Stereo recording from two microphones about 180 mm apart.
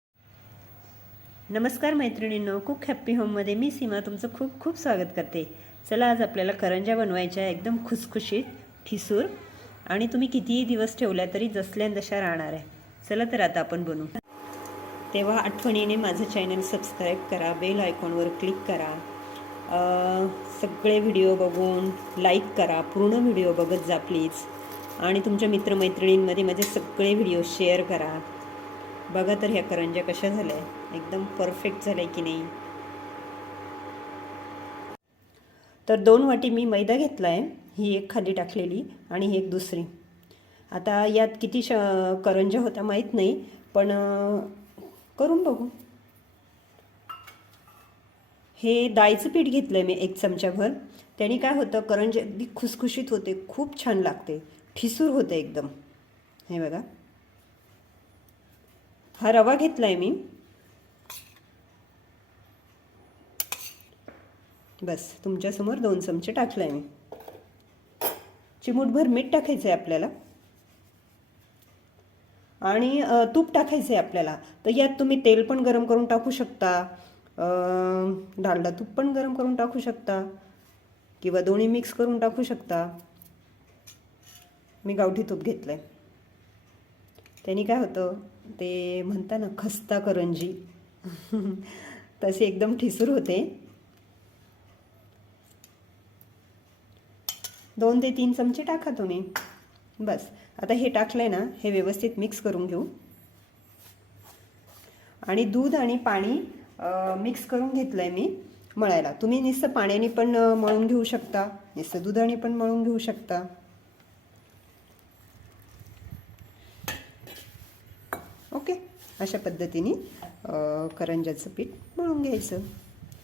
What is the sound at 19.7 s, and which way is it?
Speech, 35° left (ahead or behind).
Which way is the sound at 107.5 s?
15° left (ahead or behind).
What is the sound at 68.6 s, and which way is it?
A woman's voice, 25° left (ahead or behind).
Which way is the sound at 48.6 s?
30° left (ahead or behind).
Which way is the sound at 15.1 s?
35° left (ahead or behind).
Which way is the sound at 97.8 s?
25° left (ahead or behind).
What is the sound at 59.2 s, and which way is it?
A woman's voice, 25° left (ahead or behind).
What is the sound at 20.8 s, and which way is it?
Speech, 40° left (ahead or behind).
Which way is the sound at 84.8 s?
20° left (ahead or behind).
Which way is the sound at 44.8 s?
30° left (ahead or behind).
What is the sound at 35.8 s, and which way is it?
Speech, 25° left (ahead or behind).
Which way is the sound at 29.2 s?
35° left (ahead or behind).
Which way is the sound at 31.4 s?
35° left (ahead or behind).